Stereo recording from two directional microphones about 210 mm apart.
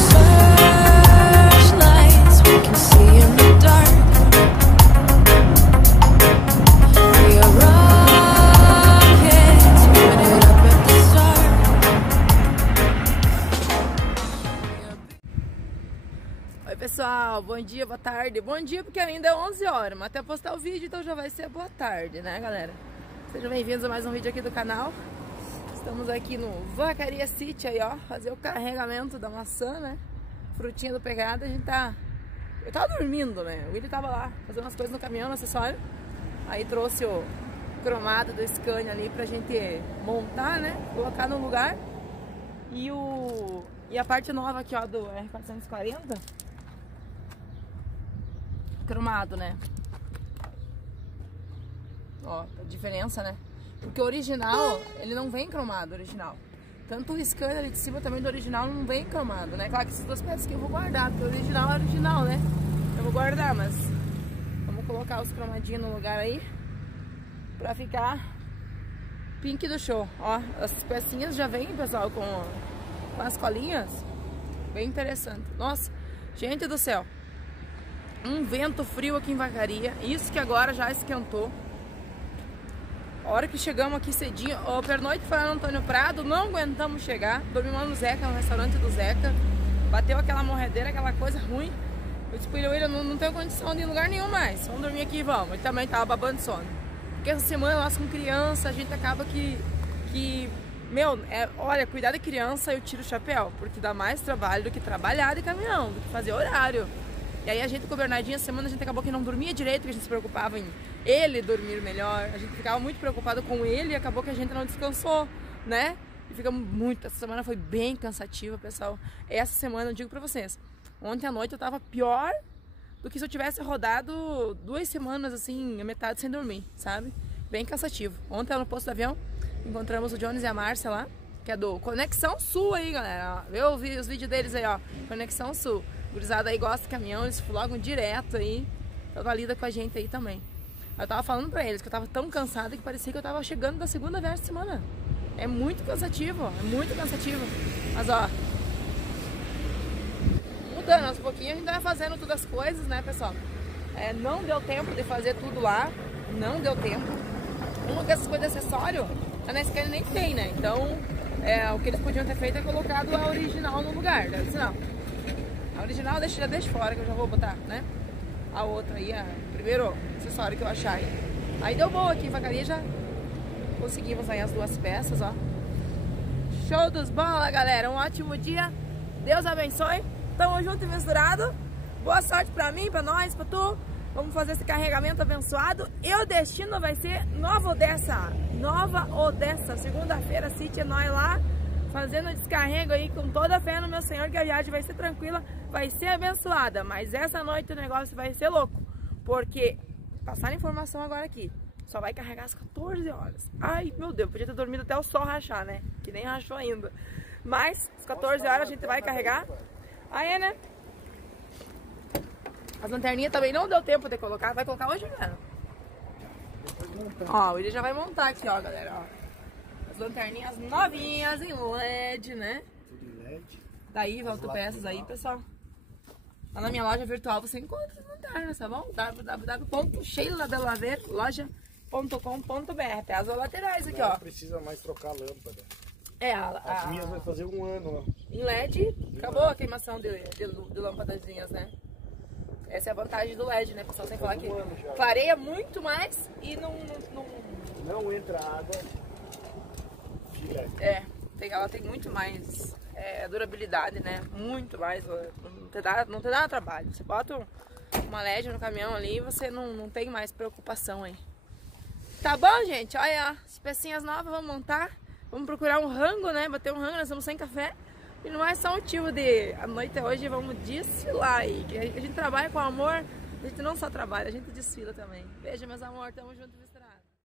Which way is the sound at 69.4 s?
5° right (ahead or behind).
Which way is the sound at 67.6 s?
10° right (ahead or behind).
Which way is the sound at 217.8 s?
10° right (ahead or behind).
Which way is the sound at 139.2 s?
5° right (ahead or behind).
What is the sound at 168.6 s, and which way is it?
Speech, 5° right (ahead or behind).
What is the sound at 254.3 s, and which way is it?
A woman's voice, 5° left (ahead or behind).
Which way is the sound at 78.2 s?
Centre (ahead or behind).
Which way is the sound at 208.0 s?
10° right (ahead or behind).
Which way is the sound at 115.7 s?
Centre (ahead or behind).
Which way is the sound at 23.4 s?
10° right (ahead or behind).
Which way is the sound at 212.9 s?
5° left (ahead or behind).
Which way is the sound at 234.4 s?
5° left (ahead or behind).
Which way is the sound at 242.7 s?
10° right (ahead or behind).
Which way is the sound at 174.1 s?
5° right (ahead or behind).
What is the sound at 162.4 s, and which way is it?
Speech, 5° right (ahead or behind).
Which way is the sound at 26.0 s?
10° right (ahead or behind).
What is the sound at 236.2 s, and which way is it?
Speech, 10° right (ahead or behind).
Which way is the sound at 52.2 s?
20° right (ahead or behind).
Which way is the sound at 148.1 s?
5° right (ahead or behind).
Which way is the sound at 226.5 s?
Centre (ahead or behind).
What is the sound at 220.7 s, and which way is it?
Speech, 10° right (ahead or behind).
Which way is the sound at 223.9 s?
10° right (ahead or behind).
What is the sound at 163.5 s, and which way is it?
Speech, 5° right (ahead or behind).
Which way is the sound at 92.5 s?
5° right (ahead or behind).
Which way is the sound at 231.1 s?
Centre (ahead or behind).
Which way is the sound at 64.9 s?
10° right (ahead or behind).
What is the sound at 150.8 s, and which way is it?
A woman's voice, 5° right (ahead or behind).